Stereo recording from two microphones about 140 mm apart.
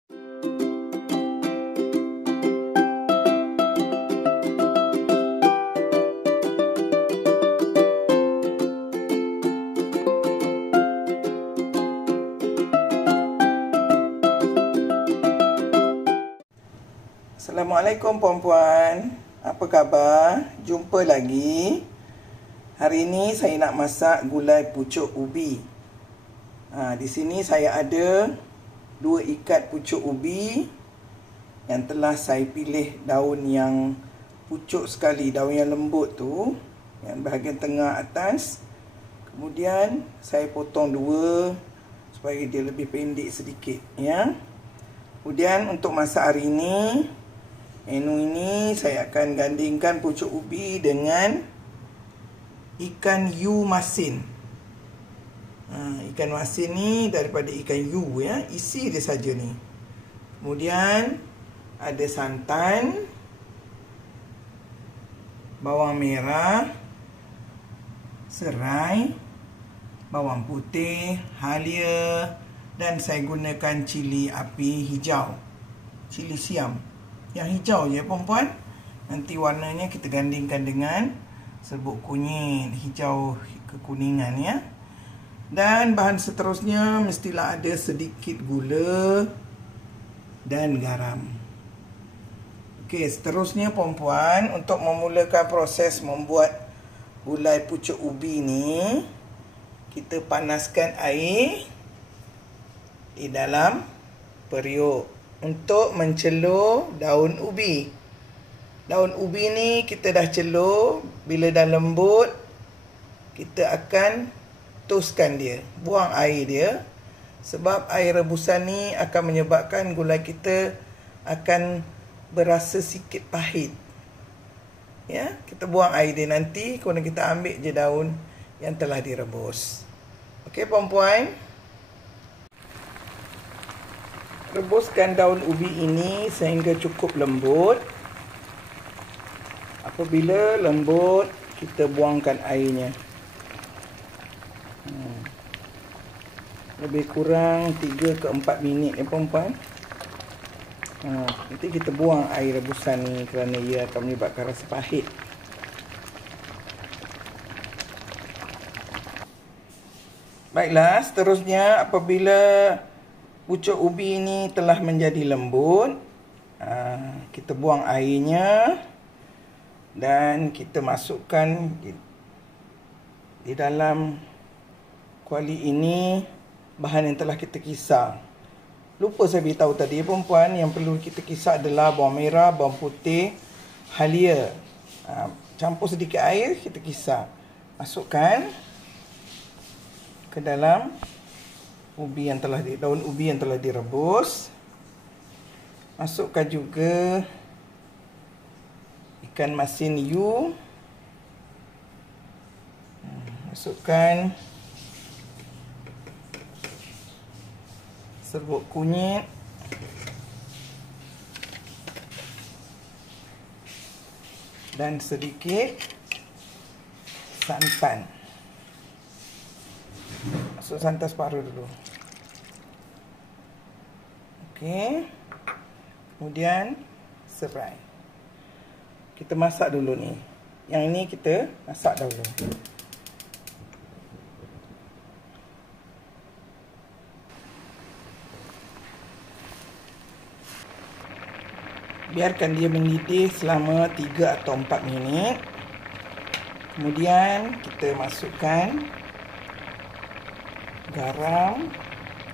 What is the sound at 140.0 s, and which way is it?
Speech, 10° right (ahead or behind).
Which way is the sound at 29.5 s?
Centre (ahead or behind).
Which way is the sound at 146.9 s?
15° right (ahead or behind).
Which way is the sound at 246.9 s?
10° left (ahead or behind).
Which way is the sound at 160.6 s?
Centre (ahead or behind).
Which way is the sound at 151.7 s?
15° right (ahead or behind).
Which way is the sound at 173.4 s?
Centre (ahead or behind).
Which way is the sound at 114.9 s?
5° right (ahead or behind).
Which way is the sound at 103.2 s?
Centre (ahead or behind).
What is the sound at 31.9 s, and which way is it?
A man's voice, centre (ahead or behind).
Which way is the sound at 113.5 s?
5° right (ahead or behind).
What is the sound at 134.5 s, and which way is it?
A man's voice, 15° right (ahead or behind).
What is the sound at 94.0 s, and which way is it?
A man's voice, 15° left (ahead or behind).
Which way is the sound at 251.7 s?
10° right (ahead or behind).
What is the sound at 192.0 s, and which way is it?
Speech, 10° left (ahead or behind).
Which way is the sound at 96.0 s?
Centre (ahead or behind).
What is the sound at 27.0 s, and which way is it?
A man's voice, 5° right (ahead or behind).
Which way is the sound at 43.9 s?
5° left (ahead or behind).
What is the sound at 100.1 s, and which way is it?
A man's voice, 5° left (ahead or behind).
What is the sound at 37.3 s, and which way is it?
Speech, 20° right (ahead or behind).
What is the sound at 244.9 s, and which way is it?
Speech, 10° left (ahead or behind).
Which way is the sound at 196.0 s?
5° left (ahead or behind).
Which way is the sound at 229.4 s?
10° left (ahead or behind).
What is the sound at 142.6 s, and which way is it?
Speech, 20° right (ahead or behind).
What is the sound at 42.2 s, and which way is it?
Speech, 20° right (ahead or behind).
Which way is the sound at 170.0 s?
Centre (ahead or behind).